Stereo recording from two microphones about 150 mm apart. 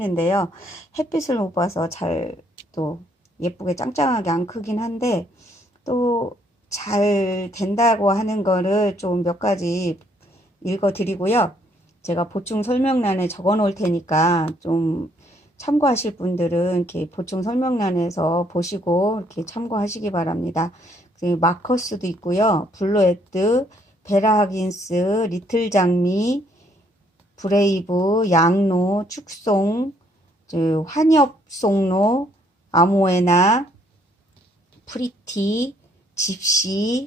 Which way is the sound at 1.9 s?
45° left (ahead or behind).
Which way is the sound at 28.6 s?
25° left (ahead or behind).